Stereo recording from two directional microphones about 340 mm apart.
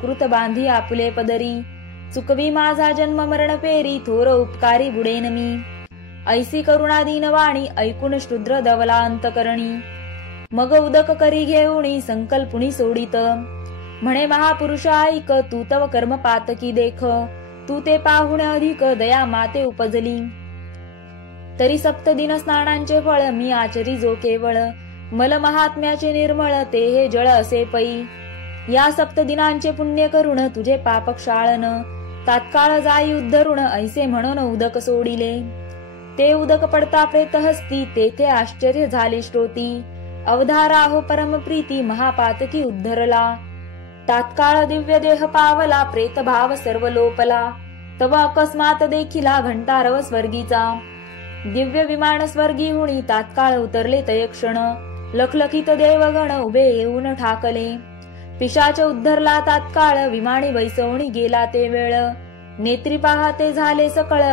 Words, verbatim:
कृत बांधी आपुले पदरी, चुकवी माझा जन्म मरण पेरी, थोर उपकारी बुडेन मी। ऐसी करुणा दीनवाणी, ऐकून शूद्र दवला अंतकरणी। मग उदक करी घेऊणी, संकल्पुणी सोडित, म्हणे महापुरुष ऐक, तू तव कर्म पातकी देख, तू ते पाहुणे अधिक, दया माते उपजली। तरी सप्त दिन स्नानांचे फळ, मी आचरी जो केवळ, मल महात्म्याचे निर्मळ, ते हे जळ असे पै। या सप्त दिनांचे पुण्य करुण, तुझे पाप क्षाळन, तात्काळ जाई उद्धरुण, ऐसे म्हणून उदक सोडिले। ते उदक पडता प्रेत हस्ती, तेथे आश्चर्य झाले श्रोती, अवधारा हो परम प्रीती, महापातकी उद्धरला। तात्काळ दिव्य देह पावला, प्रेत भाव सर्व लोपला, तव अकस्मात देखिला घंटारव स्वर्गीचा। दिव्य विमान स्वर्गीहुणी, तात्काळ उतरले तय क्षण, लखलखित देवगण उभे येऊन ठाकले। पिशाच उद्धरला तात्काळ, विमानी बैसवणी गेला ते वेळ, नेत्री पाहते झाले सकळ,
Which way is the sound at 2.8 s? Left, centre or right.
Left.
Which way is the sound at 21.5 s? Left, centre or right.
Left.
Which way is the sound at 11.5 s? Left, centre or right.
Centre.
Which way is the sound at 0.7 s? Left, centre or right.
Left.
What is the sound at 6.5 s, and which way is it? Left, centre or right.
A woman's voice, left.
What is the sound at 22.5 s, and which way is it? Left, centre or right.
A woman's voice, left.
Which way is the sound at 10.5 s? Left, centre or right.
Left.